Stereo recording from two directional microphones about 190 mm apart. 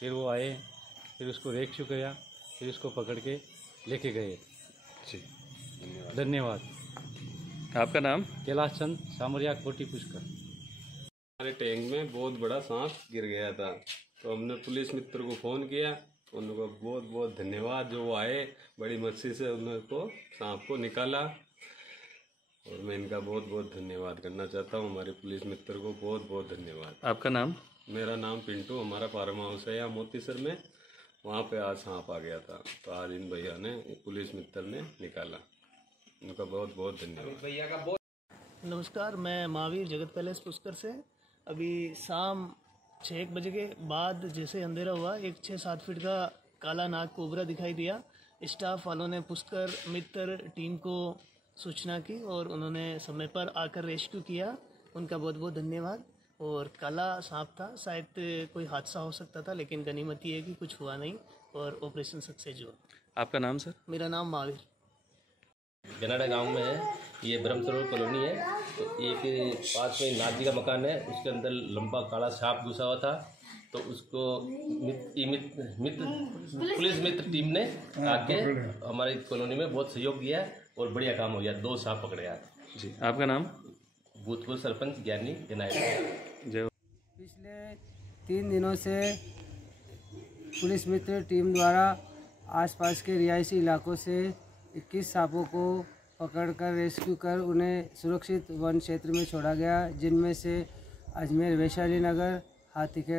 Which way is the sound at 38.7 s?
30° right (ahead or behind).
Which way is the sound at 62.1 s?
30° right (ahead or behind).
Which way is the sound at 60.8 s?
Centre (ahead or behind).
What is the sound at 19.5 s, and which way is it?
Speech, centre (ahead or behind).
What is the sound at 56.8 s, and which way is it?
Speech, 25° right (ahead or behind).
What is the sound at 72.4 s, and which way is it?
Speech, 5° right (ahead or behind).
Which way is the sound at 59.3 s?
5° right (ahead or behind).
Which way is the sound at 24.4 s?
5° right (ahead or behind).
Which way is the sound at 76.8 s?
5° right (ahead or behind).